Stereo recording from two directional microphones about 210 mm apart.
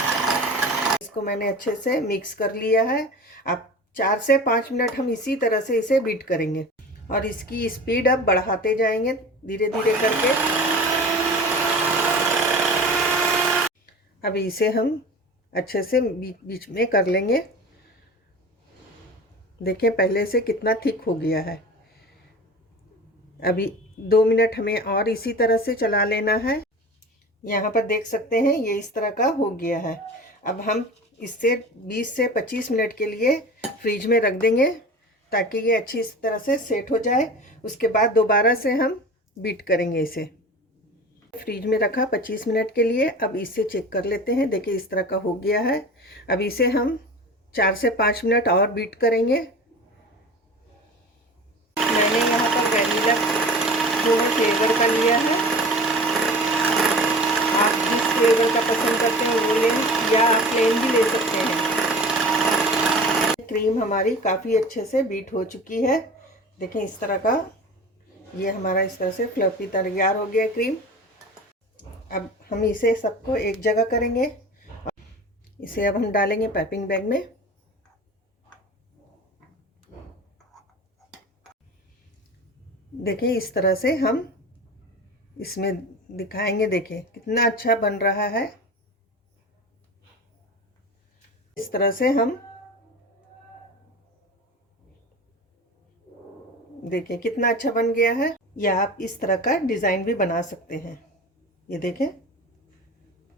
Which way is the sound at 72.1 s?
45° left (ahead or behind).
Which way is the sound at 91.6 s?
45° left (ahead or behind).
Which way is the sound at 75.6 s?
45° left (ahead or behind).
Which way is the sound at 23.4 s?
45° left (ahead or behind).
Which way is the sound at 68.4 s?
40° left (ahead or behind).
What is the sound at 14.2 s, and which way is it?
A woman's voice, 45° left (ahead or behind).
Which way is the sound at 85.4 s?
50° left (ahead or behind).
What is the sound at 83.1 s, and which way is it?
Speech, 50° left (ahead or behind).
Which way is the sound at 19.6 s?
45° left (ahead or behind).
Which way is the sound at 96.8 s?
45° left (ahead or behind).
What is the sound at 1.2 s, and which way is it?
A woman's voice, 45° left (ahead or behind).